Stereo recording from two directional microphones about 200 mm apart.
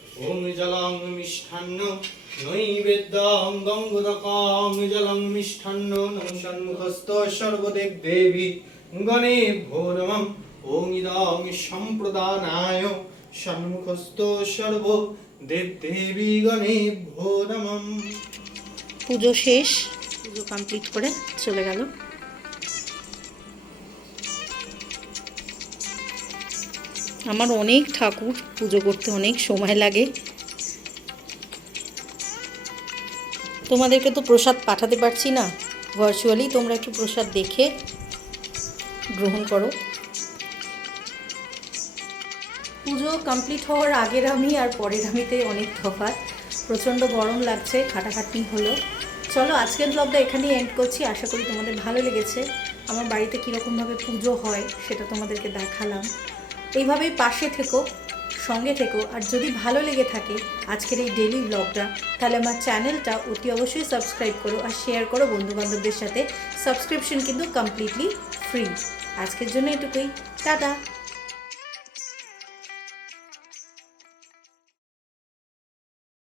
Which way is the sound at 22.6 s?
55° left (ahead or behind).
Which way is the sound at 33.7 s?
Centre (ahead or behind).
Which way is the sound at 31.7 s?
55° left (ahead or behind).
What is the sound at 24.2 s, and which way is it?
Music, 55° left (ahead or behind).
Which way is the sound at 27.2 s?
Centre (ahead or behind).